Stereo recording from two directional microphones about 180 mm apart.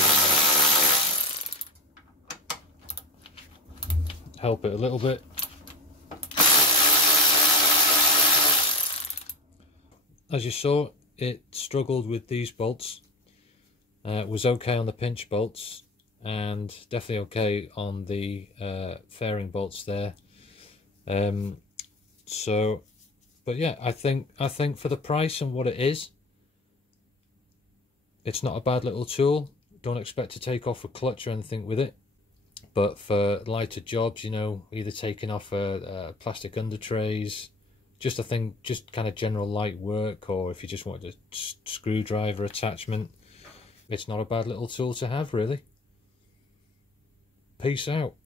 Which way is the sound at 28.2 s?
30° left (ahead or behind).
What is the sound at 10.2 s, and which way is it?
Speech, 35° left (ahead or behind).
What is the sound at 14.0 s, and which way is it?
Speech, 30° left (ahead or behind).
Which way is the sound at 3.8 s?
35° left (ahead or behind).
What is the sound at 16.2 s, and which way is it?
Speech, 35° left (ahead or behind).